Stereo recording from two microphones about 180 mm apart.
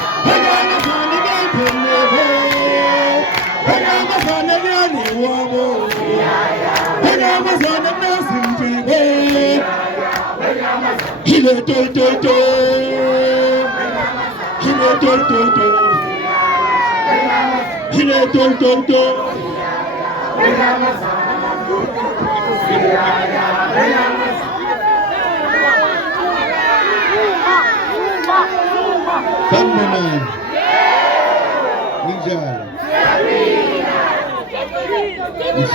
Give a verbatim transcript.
Hile to to to, hile to to to, hile to to to. Samana, Nijal.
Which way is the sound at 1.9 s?
15° left (ahead or behind).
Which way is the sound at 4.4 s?
40° left (ahead or behind).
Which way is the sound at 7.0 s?
40° left (ahead or behind).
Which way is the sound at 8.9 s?
35° left (ahead or behind).